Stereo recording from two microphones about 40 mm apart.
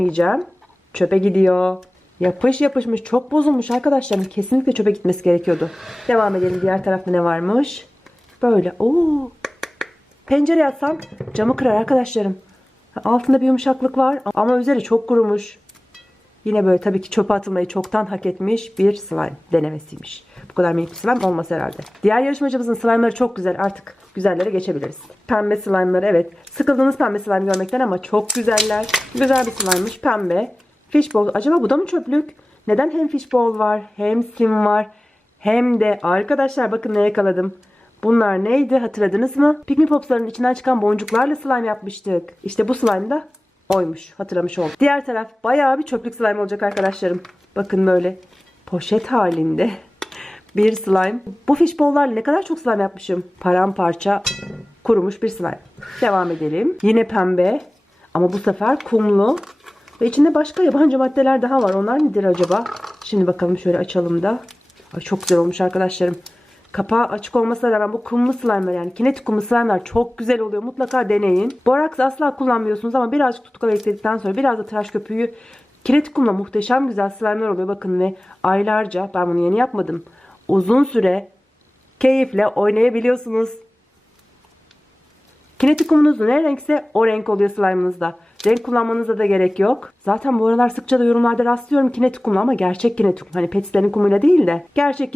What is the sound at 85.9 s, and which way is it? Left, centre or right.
Speech, centre.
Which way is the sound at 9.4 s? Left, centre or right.
Centre.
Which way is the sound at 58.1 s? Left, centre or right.
Left.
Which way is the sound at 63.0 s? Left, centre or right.
Left.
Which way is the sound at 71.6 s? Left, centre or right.
Left.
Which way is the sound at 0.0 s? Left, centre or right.
Left.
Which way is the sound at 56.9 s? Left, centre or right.
Centre.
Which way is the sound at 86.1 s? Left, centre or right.
Left.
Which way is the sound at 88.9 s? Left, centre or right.
Left.